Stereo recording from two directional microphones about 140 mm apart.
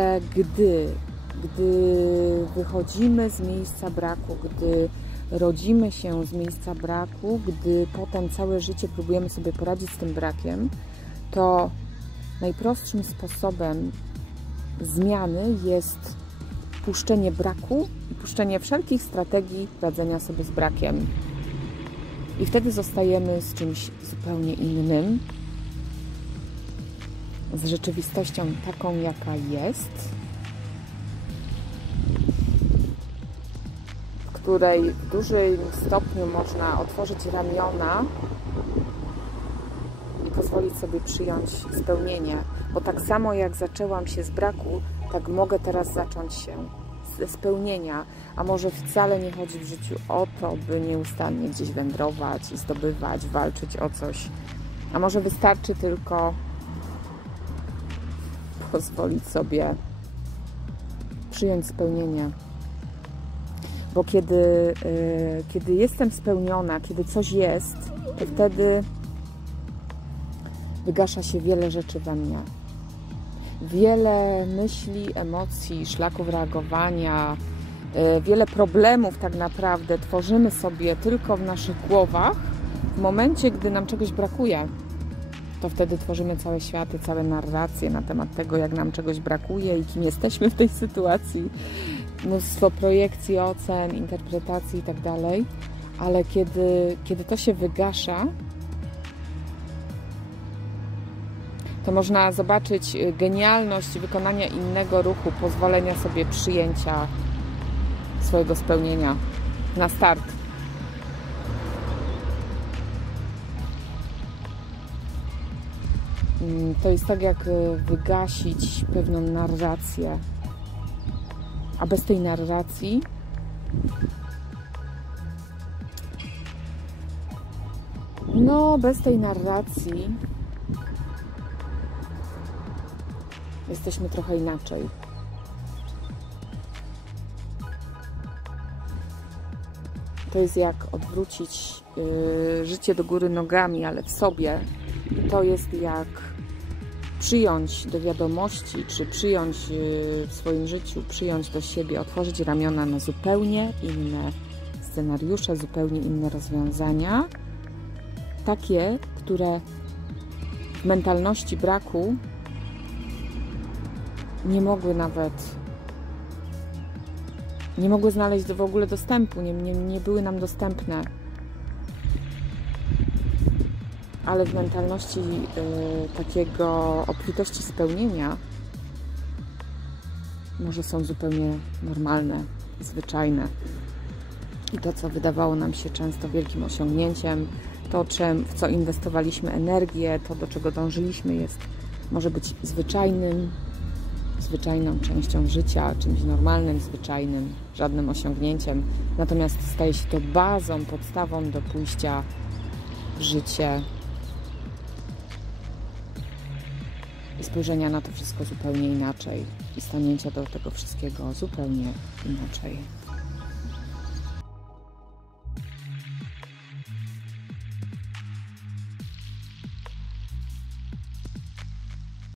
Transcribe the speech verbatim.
Gdy, gdy wychodzimy z miejsca braku, gdy rodzimy się z miejsca braku, gdy potem całe życie próbujemy sobie poradzić z tym brakiem, to najprostszym sposobem zmiany jest puszczenie braku i puszczenie wszelkich strategii radzenia sobie z brakiem. I wtedy zostajemy z czymś zupełnie innym, z rzeczywistością taką, jaka jest, w której w dużym stopniu można otworzyć ramiona i pozwolić sobie przyjąć spełnienie. Bo tak samo jak zaczęłam się z braku, tak mogę teraz zacząć się ze spełnienia. A może wcale nie chodzi w życiu o to, by nieustannie gdzieś wędrować i zdobywać, walczyć o coś. A może wystarczy tylko pozwolić sobie przyjąć spełnienie. Bo kiedy, yy, kiedy jestem spełniona, kiedy coś jest, to wtedy wygasza się wiele rzeczy we mnie. Wiele myśli, emocji, szlaków reagowania, yy, wiele problemów tak naprawdę tworzymy sobie tylko w naszych głowach. W momencie, gdy nam czegoś brakuje, to wtedy tworzymy całe światy, całe narracje na temat tego, jak nam czegoś brakuje i kim jesteśmy w tej sytuacji. Mnóstwo projekcji, ocen, interpretacji i tak dalej. Ale kiedy, kiedy to się wygasza, to można zobaczyć genialność wykonania innego ruchu, pozwolenia sobie przyjęcia swojego spełnienia na start. To jest tak, jak wygasić pewną narrację, a bez tej narracji no bez tej narracji jesteśmy trochę inaczej. To jest jak odwrócić yy, życie do góry nogami, ale w sobie. I to jest jak przyjąć do wiadomości, czy przyjąć w swoim życiu, przyjąć do siebie, otworzyć ramiona na zupełnie inne scenariusze, zupełnie inne rozwiązania. Takie, które w mentalności braku nie mogły nawet, nie mogły znaleźć w ogóle dostępu, nie, nie, nie były nam dostępne. Ale w mentalności y, takiego obfitości spełnienia może są zupełnie normalne, zwyczajne. I to, co wydawało nam się często wielkim osiągnięciem, to, czym, w co inwestowaliśmy energię, to, do czego dążyliśmy, jest, może być zwyczajnym, zwyczajną częścią życia, czymś normalnym, zwyczajnym, żadnym osiągnięciem. Natomiast staje się to bazą, podstawą do pójścia w życie i spojrzenia na to wszystko zupełnie inaczej i stanięcia do tego wszystkiego zupełnie inaczej.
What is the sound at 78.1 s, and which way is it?
Speech, 25° left (ahead or behind).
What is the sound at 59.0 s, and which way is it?
A woman's voice, 25° left (ahead or behind).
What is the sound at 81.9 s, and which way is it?
Speech, 40° left (ahead or behind).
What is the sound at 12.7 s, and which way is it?
Speech, 15° left (ahead or behind).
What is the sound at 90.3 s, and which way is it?
Speech, 35° left (ahead or behind).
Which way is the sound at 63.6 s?
25° left (ahead or behind).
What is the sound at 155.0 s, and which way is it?
Speech, 25° left (ahead or behind).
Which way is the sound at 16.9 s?
20° left (ahead or behind).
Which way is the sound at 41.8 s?
15° left (ahead or behind).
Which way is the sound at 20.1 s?
20° left (ahead or behind).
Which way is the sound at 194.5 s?
30° left (ahead or behind).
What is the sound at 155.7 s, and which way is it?
Speech, 25° left (ahead or behind).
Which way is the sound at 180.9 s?
30° left (ahead or behind).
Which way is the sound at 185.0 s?
30° left (ahead or behind).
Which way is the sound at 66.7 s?
25° left (ahead or behind).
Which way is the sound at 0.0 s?
5° left (ahead or behind).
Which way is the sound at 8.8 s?
30° left (ahead or behind).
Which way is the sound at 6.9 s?
30° left (ahead or behind).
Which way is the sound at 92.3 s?
50° left (ahead or behind).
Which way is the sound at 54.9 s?
30° left (ahead or behind).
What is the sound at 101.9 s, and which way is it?
Speech, 35° left (ahead or behind).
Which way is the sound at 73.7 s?
30° left (ahead or behind).